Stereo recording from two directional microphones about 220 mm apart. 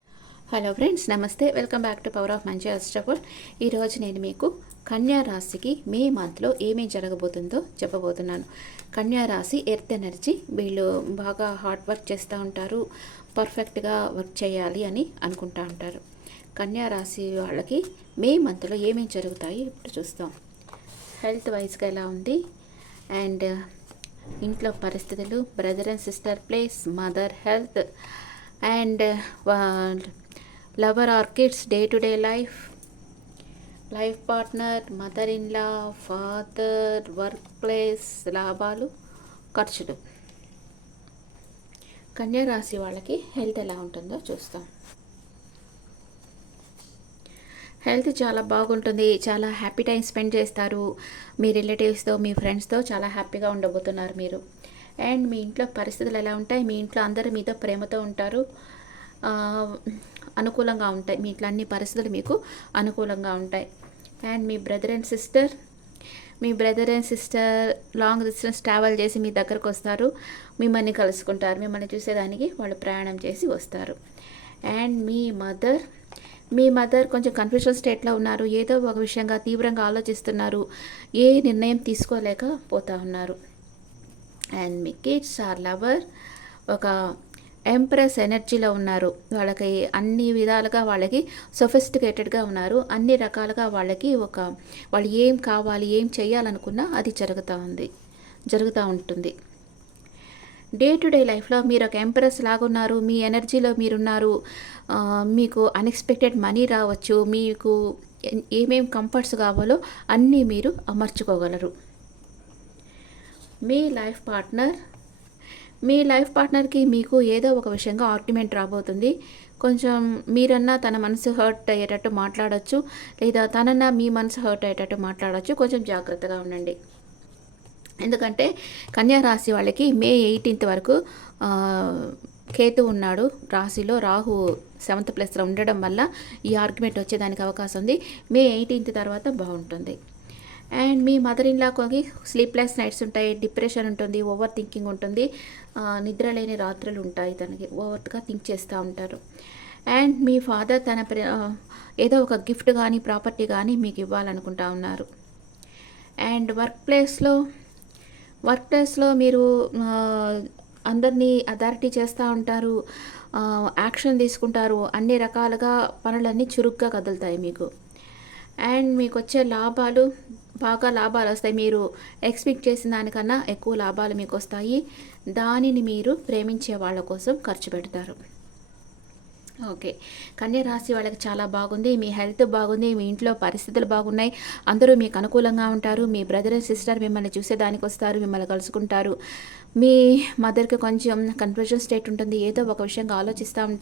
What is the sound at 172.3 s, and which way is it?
A woman's voice, 45° right (ahead or behind).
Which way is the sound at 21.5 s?
50° right (ahead or behind).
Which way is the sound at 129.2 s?
45° right (ahead or behind).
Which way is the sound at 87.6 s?
50° right (ahead or behind).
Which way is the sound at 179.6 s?
50° right (ahead or behind).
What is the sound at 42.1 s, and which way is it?
Speech, 45° right (ahead or behind).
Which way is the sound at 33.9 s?
35° right (ahead or behind).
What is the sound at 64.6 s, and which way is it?
Speech, 50° right (ahead or behind).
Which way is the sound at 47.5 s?
50° right (ahead or behind).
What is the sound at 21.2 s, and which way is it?
Speech, 50° right (ahead or behind).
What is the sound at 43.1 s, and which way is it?
Speech, 20° right (ahead or behind).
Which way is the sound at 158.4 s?
45° right (ahead or behind).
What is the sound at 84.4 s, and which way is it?
Speech, 50° right (ahead or behind).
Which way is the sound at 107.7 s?
45° right (ahead or behind).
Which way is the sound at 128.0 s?
50° right (ahead or behind).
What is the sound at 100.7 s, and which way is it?
A woman's voice, 50° right (ahead or behind).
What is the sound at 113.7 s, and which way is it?
Speech, 50° right (ahead or behind).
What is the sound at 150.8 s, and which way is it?
A woman's voice, 45° right (ahead or behind).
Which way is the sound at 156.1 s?
45° right (ahead or behind).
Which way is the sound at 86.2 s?
50° right (ahead or behind).